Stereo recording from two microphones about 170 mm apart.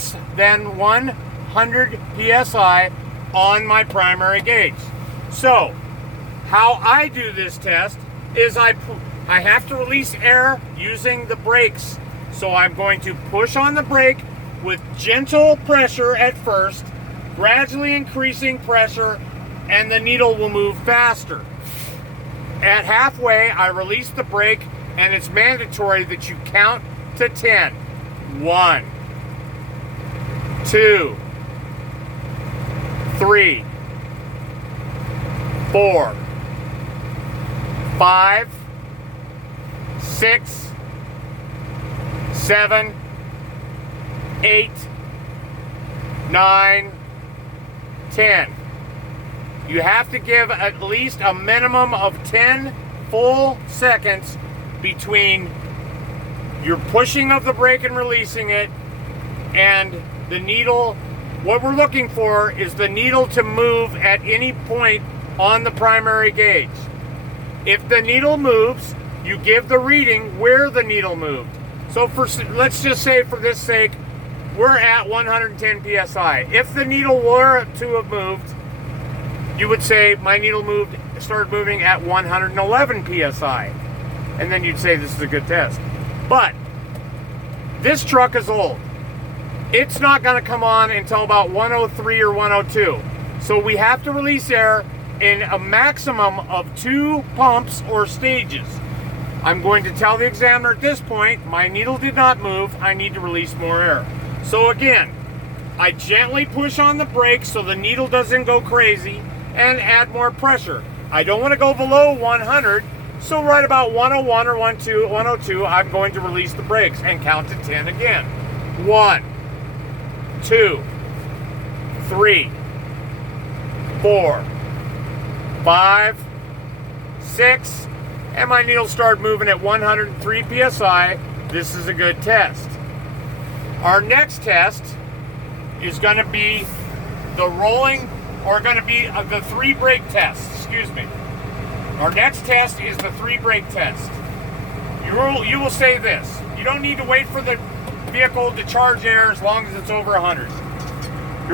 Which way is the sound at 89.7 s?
25° right (ahead or behind).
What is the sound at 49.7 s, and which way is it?
Speech, 25° right (ahead or behind).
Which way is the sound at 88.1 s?
20° right (ahead or behind).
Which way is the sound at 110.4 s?
30° right (ahead or behind).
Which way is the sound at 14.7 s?
50° right (ahead or behind).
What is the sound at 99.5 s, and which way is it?
Speech, 25° right (ahead or behind).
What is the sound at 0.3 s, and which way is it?
Speech, 30° right (ahead or behind).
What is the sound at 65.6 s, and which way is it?
Speech, 20° right (ahead or behind).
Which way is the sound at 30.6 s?
25° right (ahead or behind).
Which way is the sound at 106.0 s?
45° right (ahead or behind).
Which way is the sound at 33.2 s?
20° right (ahead or behind).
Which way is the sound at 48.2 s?
25° right (ahead or behind).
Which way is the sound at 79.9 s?
25° right (ahead or behind).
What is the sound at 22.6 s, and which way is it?
Speech, 25° right (ahead or behind).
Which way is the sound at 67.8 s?
20° right (ahead or behind).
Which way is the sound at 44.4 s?
20° right (ahead or behind).